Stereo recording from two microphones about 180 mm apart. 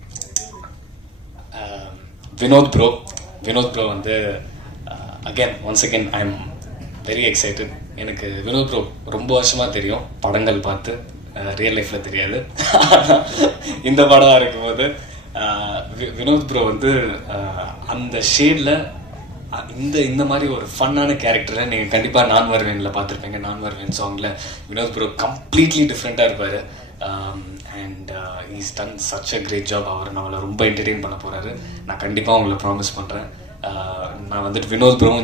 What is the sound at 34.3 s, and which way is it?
A man's voice, 30° right (ahead or behind).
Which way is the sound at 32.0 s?
30° right (ahead or behind).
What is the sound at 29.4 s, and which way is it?
A man's voice, 30° right (ahead or behind).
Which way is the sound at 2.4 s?
30° right (ahead or behind).